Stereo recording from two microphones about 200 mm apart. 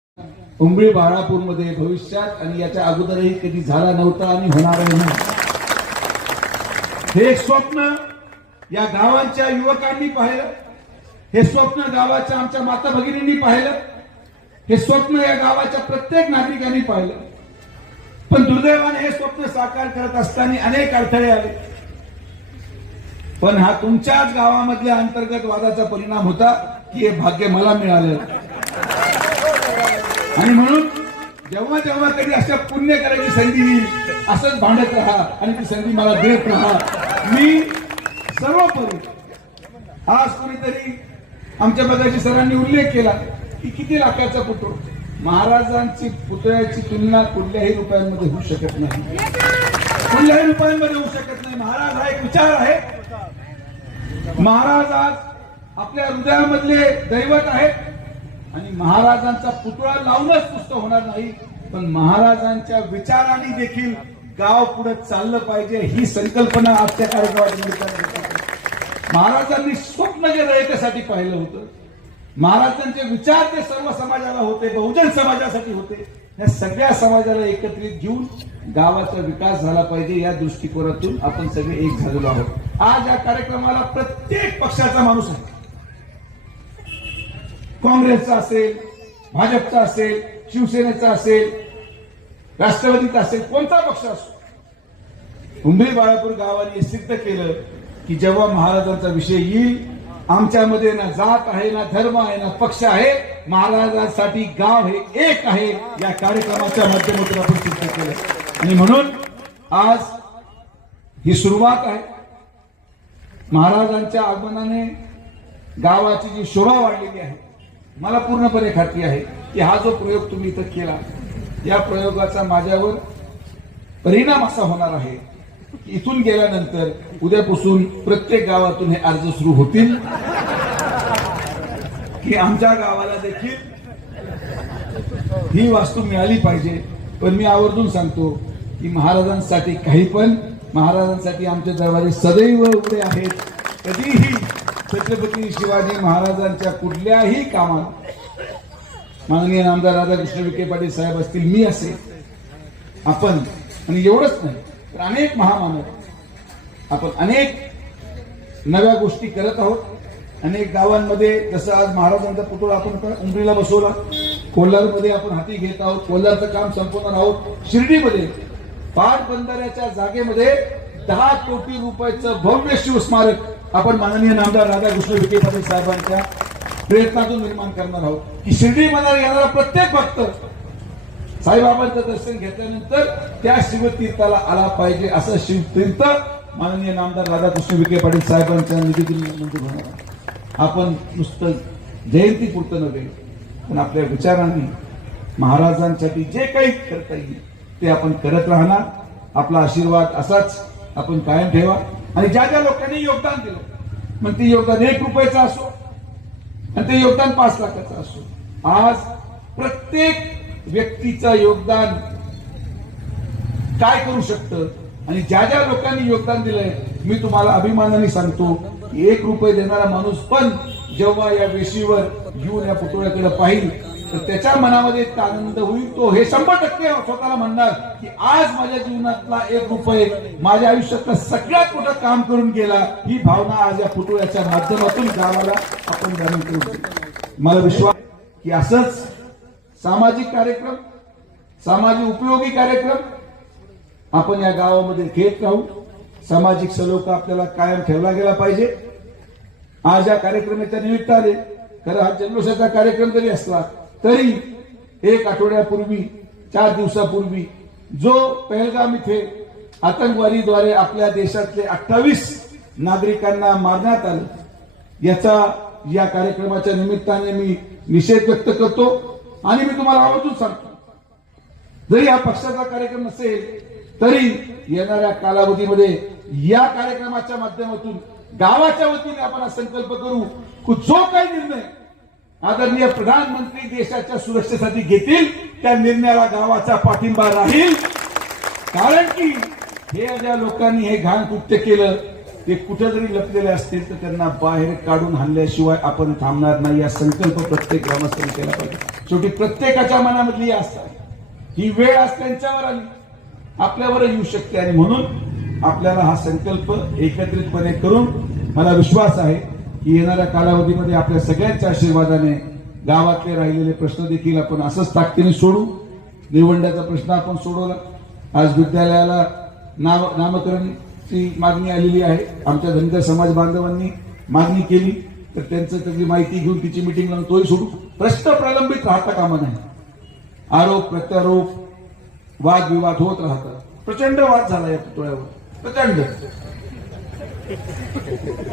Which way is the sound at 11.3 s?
45° right (ahead or behind).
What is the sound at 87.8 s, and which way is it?
A man's voice, 45° right (ahead or behind).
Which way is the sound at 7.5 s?
45° right (ahead or behind).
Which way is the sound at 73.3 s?
45° right (ahead or behind).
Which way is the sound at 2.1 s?
45° right (ahead or behind).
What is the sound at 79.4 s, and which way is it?
A man's voice, 45° right (ahead or behind).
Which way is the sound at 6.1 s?
50° right (ahead or behind).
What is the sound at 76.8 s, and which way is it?
A man's voice, 45° right (ahead or behind).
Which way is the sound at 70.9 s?
45° right (ahead or behind).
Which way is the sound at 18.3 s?
45° right (ahead or behind).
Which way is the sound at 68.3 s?
45° right (ahead or behind).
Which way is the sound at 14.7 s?
45° right (ahead or behind).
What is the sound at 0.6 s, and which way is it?
A man's voice, 45° right (ahead or behind).